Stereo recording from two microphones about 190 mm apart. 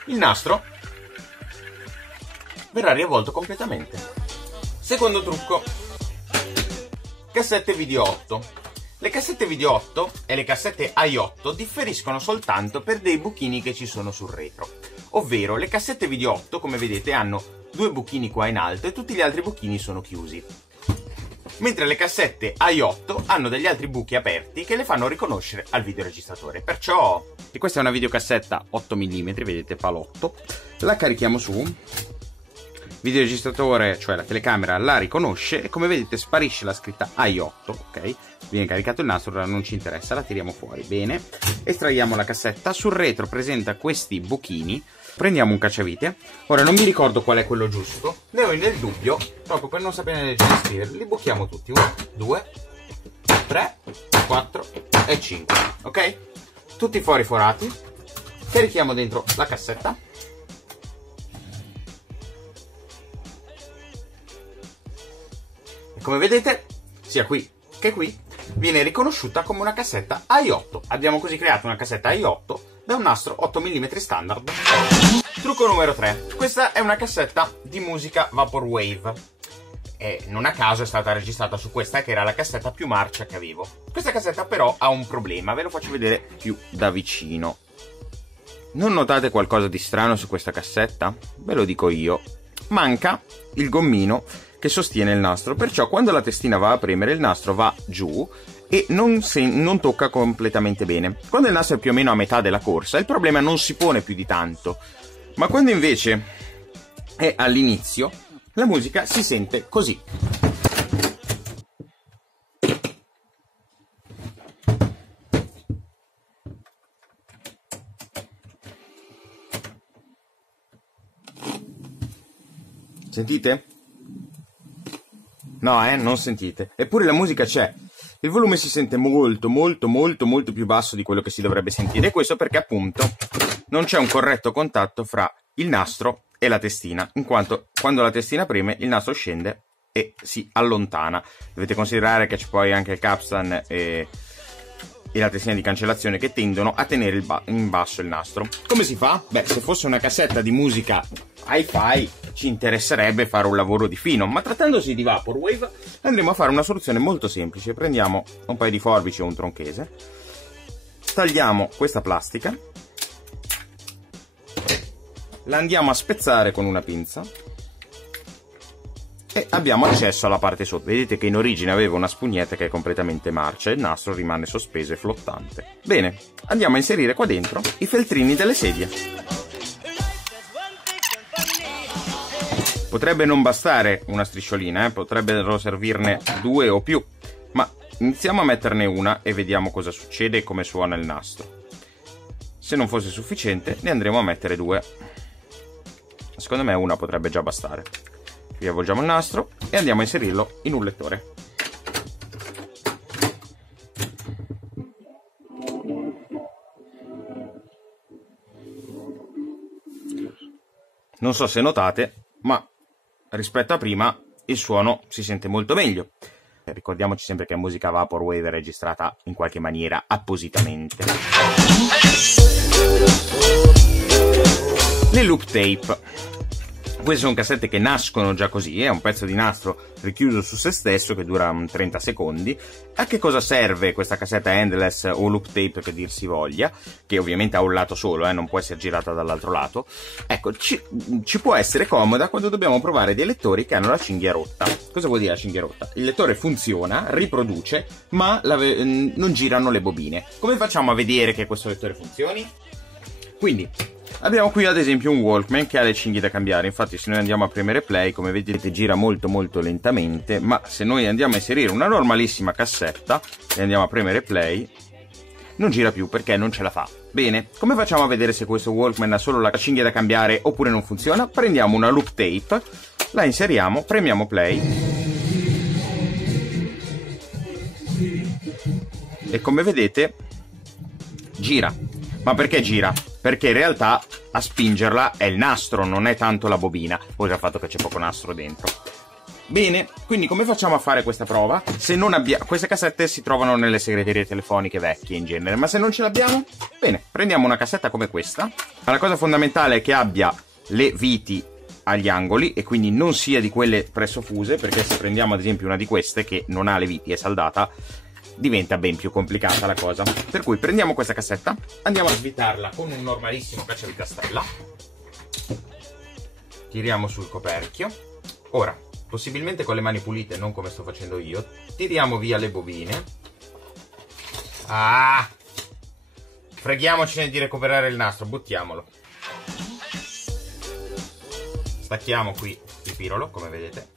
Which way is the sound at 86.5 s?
Centre (ahead or behind).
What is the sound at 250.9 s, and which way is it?
Speech, centre (ahead or behind).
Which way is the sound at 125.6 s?
15° left (ahead or behind).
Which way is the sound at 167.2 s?
25° left (ahead or behind).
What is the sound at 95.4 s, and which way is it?
Speech, 15° right (ahead or behind).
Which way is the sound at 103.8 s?
20° right (ahead or behind).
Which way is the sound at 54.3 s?
5° right (ahead or behind).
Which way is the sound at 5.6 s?
Centre (ahead or behind).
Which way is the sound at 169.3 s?
20° left (ahead or behind).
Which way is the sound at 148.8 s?
35° right (ahead or behind).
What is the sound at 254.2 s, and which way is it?
Speech, 20° left (ahead or behind).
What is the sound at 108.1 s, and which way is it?
Music, centre (ahead or behind).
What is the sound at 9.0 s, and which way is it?
Speech, 5° right (ahead or behind).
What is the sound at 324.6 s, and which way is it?
Speech, centre (ahead or behind).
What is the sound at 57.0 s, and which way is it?
Speech, 15° right (ahead or behind).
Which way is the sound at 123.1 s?
20° left (ahead or behind).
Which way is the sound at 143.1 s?
5° left (ahead or behind).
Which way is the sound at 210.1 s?
Centre (ahead or behind).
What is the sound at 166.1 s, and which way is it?
Speech, 15° left (ahead or behind).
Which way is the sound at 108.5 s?
10° right (ahead or behind).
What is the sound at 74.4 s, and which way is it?
Speech, centre (ahead or behind).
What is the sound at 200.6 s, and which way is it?
Speech, 30° right (ahead or behind).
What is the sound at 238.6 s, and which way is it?
Speech, centre (ahead or behind).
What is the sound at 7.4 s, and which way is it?
Speech, 15° right (ahead or behind).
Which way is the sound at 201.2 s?
Centre (ahead or behind).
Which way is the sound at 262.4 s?
5° left (ahead or behind).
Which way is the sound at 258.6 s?
15° left (ahead or behind).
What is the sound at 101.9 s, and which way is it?
Speech, centre (ahead or behind).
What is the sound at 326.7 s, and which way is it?
Speech, 5° left (ahead or behind).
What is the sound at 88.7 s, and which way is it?
Speech, centre (ahead or behind).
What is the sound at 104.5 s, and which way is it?
Music, centre (ahead or behind).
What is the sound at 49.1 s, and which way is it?
Speech, centre (ahead or behind).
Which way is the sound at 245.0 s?
25° right (ahead or behind).